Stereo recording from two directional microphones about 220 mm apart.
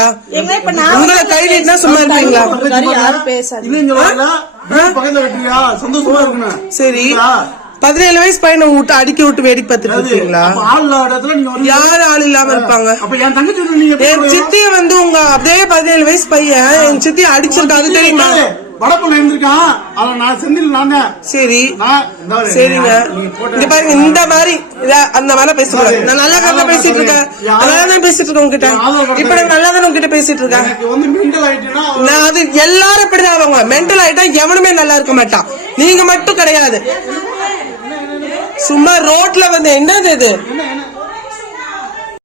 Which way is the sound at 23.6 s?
40° left (ahead or behind).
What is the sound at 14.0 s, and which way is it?
A man's voice, 35° left (ahead or behind).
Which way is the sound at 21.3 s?
40° left (ahead or behind).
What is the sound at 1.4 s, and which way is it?
Speech, 45° left (ahead or behind).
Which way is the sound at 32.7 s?
40° left (ahead or behind).